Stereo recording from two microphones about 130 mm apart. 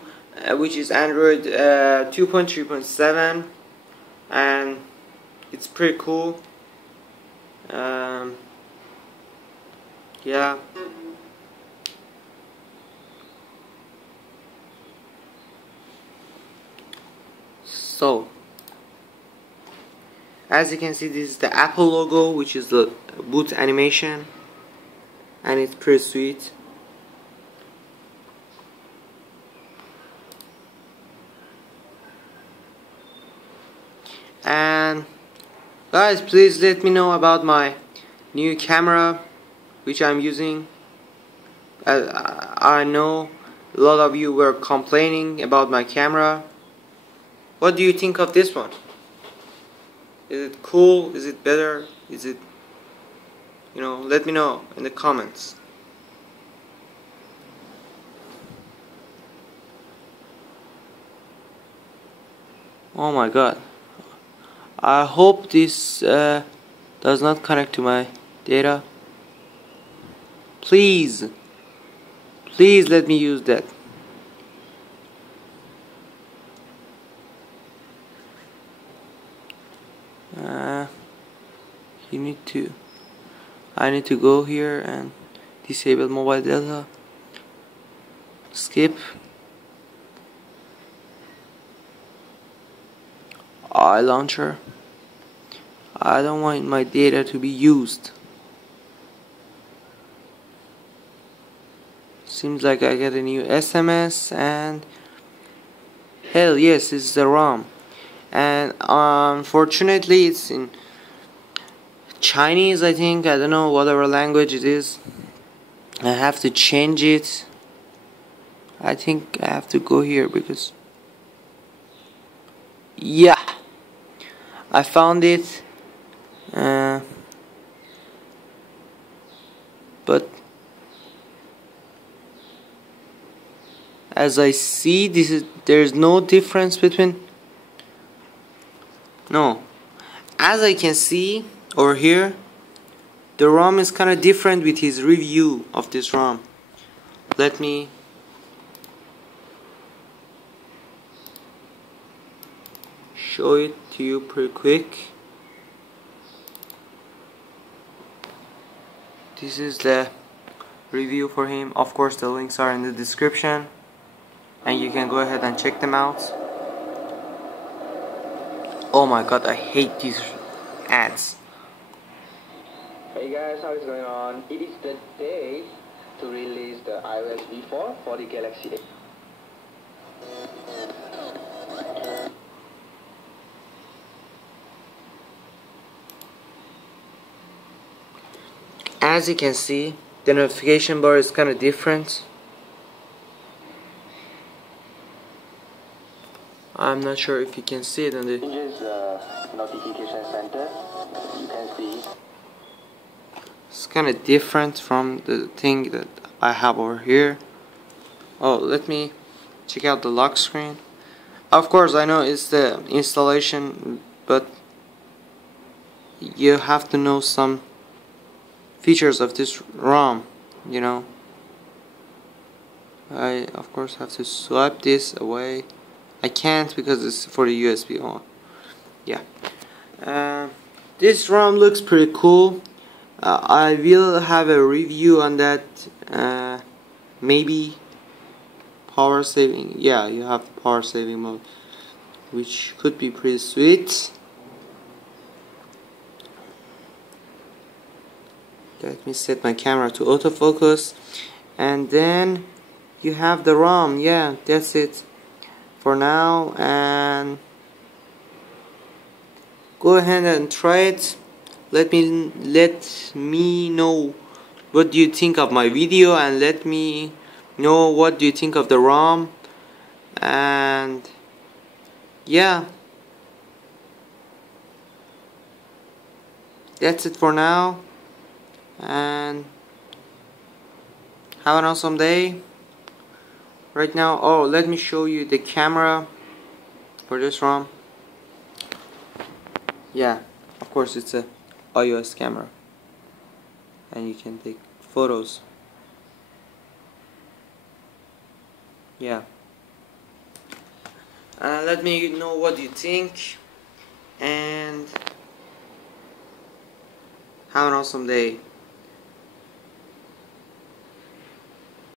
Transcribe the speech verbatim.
uh, which is Android uh, two point three point seven, and it's pretty cool. Um, yeah. So, as you can see, this is the Apple logo, which is the boot animation, and it's pretty sweet. And guys, please let me know about my new camera which I'm using. uh, I know a lot of you were complaining about my camera. What do you think of this one? Is it cool? Is it better? Is it, you know, let me know in the comments. Oh my god, I hope this uh, does not connect to my data. Please, please let me use that. Uh, you need to I need to go here and disable mobile data. Skip. iLauncher. I don't want my data to be used. Seems like I get a new S M S, and hell yes, this is the ROM. And unfortunately it's in Chinese, I think. I don't know, whatever language it is. I have to change it. I think I have to go here because, yeah, I found it. Uh, but as I see, this is there's no difference between No, as I can see over here, the ROM is kind of different with his review of this ROM. Let me show it to you pretty quick. This is the review for him. Of course, the links are in the description. and you can go ahead and check them out. Oh my god, I hate these ads. Hey guys, how is it going on? It is the day to release the iOS V four for the Galaxy eight. As you can see, the notification bar is kind of different. I'm not sure if you can see it on the changes, uh, notification center. You can see it's kind of different from the thing that I have over here. Oh, let me check out the lock screen. Of course, I know it's the installation, but you have to know some features of this ROM, you know. I of course have to swipe this away. I can't because it's for the U S B on. Yeah, uh, this ROM looks pretty cool. uh, I will have a review on that. Uh, maybe power saving. Yeah, you have power saving mode, which could be pretty sweet. Let me set my camera to autofocus, and then you have the ROM. Yeah, that's it for now, and go ahead and try it. Let me let me know what do you think of my video, and let me know what do you think of the ROM. And yeah, that's it for now. And have an awesome day. Right now, oh, let me show you the camera for this ROM. Yeah, of course it's a iOS camera, and you can take photos. Yeah, uh, let me know what you think, and have an awesome day.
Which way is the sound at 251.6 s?
15° right (ahead or behind).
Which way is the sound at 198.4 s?
15° right (ahead or behind).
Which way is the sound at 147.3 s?
Centre (ahead or behind).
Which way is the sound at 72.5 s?
5° left (ahead or behind).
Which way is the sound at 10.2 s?
5° left (ahead or behind).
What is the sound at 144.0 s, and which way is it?
Speech, 15° right (ahead or behind).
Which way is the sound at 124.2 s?
10° right (ahead or behind).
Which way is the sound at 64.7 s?
Centre (ahead or behind).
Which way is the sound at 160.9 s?
15° left (ahead or behind).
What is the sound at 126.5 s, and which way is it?
Speech, 15° right (ahead or behind).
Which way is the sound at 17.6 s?
10° left (ahead or behind).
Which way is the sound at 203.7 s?
5° left (ahead or behind).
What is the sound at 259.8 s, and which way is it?
Speech, 25° right (ahead or behind).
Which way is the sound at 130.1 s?
5° right (ahead or behind).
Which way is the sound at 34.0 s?
5° left (ahead or behind).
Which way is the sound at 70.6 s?
5° left (ahead or behind).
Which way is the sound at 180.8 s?
10° right (ahead or behind).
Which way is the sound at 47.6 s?
Centre (ahead or behind).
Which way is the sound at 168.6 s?
20° left (ahead or behind).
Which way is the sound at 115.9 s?
5° right (ahead or behind).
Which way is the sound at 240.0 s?
35° right (ahead or behind).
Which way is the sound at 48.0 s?
5° left (ahead or behind).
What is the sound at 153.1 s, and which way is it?
Speech, 15° right (ahead or behind).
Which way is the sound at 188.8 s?
Centre (ahead or behind).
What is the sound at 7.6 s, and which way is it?
Speech, 10° left (ahead or behind).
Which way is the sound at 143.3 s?
15° right (ahead or behind).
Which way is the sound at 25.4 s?
10° right (ahead or behind).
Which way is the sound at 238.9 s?
35° right (ahead or behind).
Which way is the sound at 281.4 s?
Centre (ahead or behind).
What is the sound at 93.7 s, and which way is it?
Speech, 5° left (ahead or behind).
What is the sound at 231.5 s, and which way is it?
Speech, 25° right (ahead or behind).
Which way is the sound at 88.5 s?
5° left (ahead or behind).